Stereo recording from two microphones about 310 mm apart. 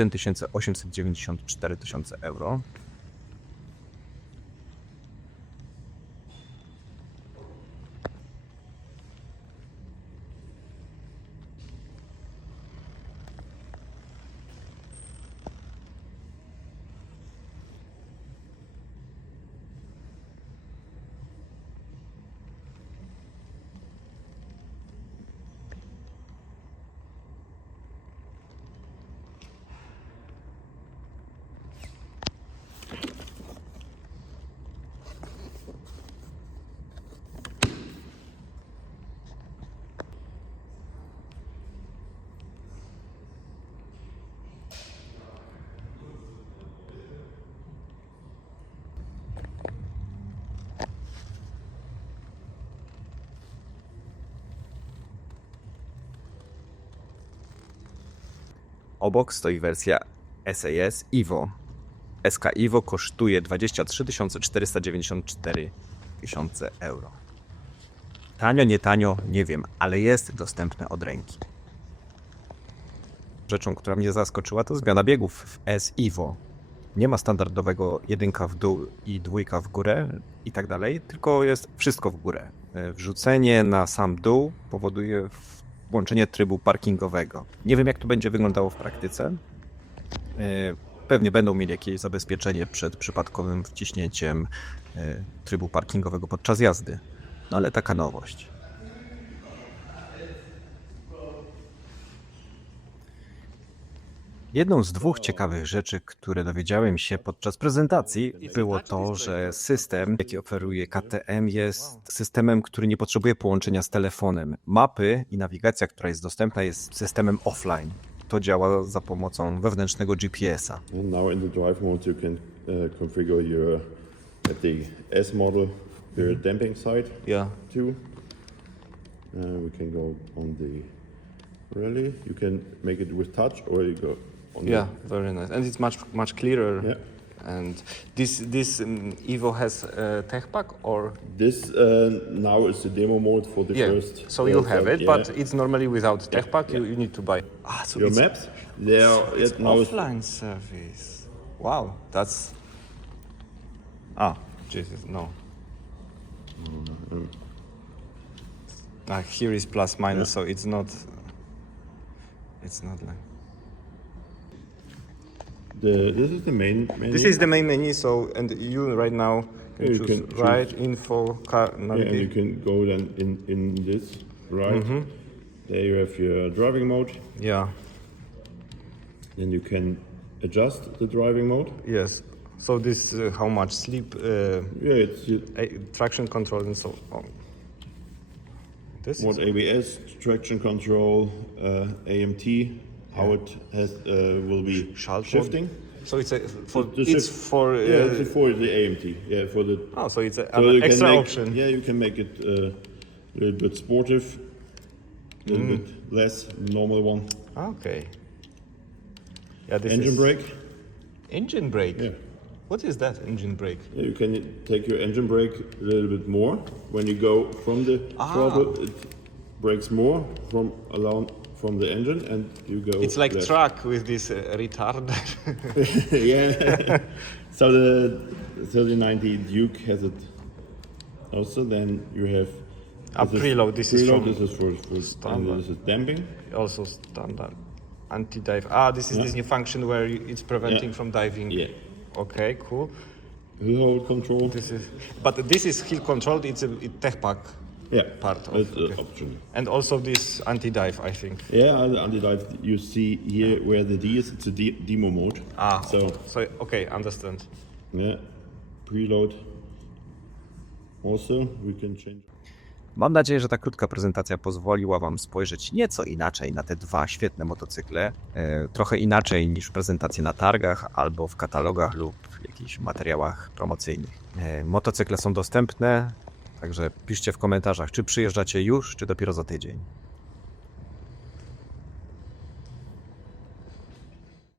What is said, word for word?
jeden tysiąc osiemset dziewięćdziesiąt cztery tysiące euro. Obok stoi wersja S A S Evo. S K Evo kosztuje dwadzieścia trzy tysiące czterysta dziewięćdziesiąt cztery tysiące euro. Tanio, nie tanio, nie wiem, ale jest dostępne od ręki. Rzeczą, która mnie zaskoczyła, to zmiana biegów w S Evo. Nie ma standardowego jedynka w dół i dwójka w górę i tak dalej, tylko jest wszystko w górę. Wrzucenie na sam dół powoduje włączenie trybu parkingowego. Nie wiem, jak to będzie wyglądało w praktyce. Pewnie będą mieli jakieś zabezpieczenie przed przypadkowym wciśnięciem trybu parkingowego podczas jazdy. No ale taka nowość. Jedną z dwóch ciekawych rzeczy, które dowiedziałem się podczas prezentacji, było to, że system, jaki oferuje K T M, jest systemem, który nie potrzebuje połączenia z telefonem. Mapy i nawigacja, która jest dostępna, jest systemem offline. To działa za pomocą wewnętrznego G P S a. Now in the drive mode you can uh, configure your at the S model your damping side. Yeah. Too. Uh, we can go on the rally. You can make it with touch or you go. Yeah, very nice, and it's much much clearer. Yeah. And this this um, Evo has a tech pack or this uh, now is the demo mode for the yeah. first. So you'll have it, yeah. But it's normally without tech pack. Yeah. You, you need to buy. Ah, so your it's, maps. They are so it's now offline service. Wow, that's. Ah, Jesus, no. Mm-hmm. Like here is plus minus, yeah. So it's not. It's not like. The, this is the main menu. This is the main menu, so and you right now can yeah, choose you can right, choose. Info, car, navigate. Yeah, and you can go then in, in this, right. Mm-hmm. There you have your driving mode. Yeah. Then you can adjust the driving mode. Yes. So this uh, how much sleep, uh, yeah, it's uh, traction control and so on. This what A B S, traction control, uh, A M T. How yeah. it has uh, will be Shalt shifting. Mode. So it's a for the it's shift, for uh, yeah it's for the A M T yeah for the oh so it's a, so an extra make, option yeah you can make it uh, a little bit sportive, a little mm. bit less normal one. Okay. Yeah. This engine is brake. Engine brake. Yeah. What is that engine brake? Yeah, you can take your engine brake a little bit more when you go from the ah. throttle. It brakes more from along. From the engine and you go. It's like left. Truck with this uh, retarder. Yeah. So the thirty ninety Duke has it also. Then you have a preload. This is preload. This is for, for standard. This is damping. Also standard. Anti-dive. Ah, this is yeah. this new function where it's preventing yeah. from diving. Yeah. Okay, cool. Hill hold control. This is, but this is hill controlled. It's a it tech pack. Yeah, part of it's okay. option. And also this anti-dive, I think. Yeah, the anti-dive you see here yeah. where the D is, it's a de demo mode. Ah, so so okay, understand. Yeah, preload. Also, we can change. Mam nadzieję, że ta krótka prezentacja pozwoliła Wam spojrzeć nieco inaczej na te dwa świetne motocykle. E, trochę inaczej niż prezentacje na targach albo w katalogach lub jakichś materiałach promocyjnych. E, motocykle są dostępne. Także piszcie w komentarzach, czy przyjeżdżacie już, czy dopiero za tydzień.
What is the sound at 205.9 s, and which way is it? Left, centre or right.
A man's voice, right.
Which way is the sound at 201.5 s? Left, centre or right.
Right.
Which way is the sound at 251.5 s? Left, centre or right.
Right.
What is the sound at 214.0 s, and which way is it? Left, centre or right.
A man's voice, centre.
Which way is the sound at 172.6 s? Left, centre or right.
Right.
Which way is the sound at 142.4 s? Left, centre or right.
Right.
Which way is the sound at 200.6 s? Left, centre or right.
Right.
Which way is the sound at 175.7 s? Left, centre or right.
Right.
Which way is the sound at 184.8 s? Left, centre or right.
Right.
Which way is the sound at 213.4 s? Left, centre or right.
Centre.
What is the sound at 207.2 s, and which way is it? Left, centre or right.
A man's voice, centre.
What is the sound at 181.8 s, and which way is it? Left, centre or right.
Speech, centre.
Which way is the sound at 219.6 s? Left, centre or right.
Right.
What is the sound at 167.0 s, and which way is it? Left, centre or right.
A man's voice, centre.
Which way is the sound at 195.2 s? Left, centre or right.
Right.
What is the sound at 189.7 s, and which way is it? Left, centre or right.
A man's voice, right.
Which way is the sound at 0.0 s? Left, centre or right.
Centre.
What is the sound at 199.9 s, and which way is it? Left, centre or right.
A man's voice, centre.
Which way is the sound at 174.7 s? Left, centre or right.
Centre.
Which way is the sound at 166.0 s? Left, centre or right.
Right.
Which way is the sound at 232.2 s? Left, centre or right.
Right.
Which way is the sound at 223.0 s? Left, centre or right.
Centre.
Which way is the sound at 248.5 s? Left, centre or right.
Right.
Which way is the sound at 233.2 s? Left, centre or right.
Centre.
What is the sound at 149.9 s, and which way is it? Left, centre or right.
Speech, centre.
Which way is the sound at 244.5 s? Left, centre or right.
Centre.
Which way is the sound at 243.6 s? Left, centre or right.
Right.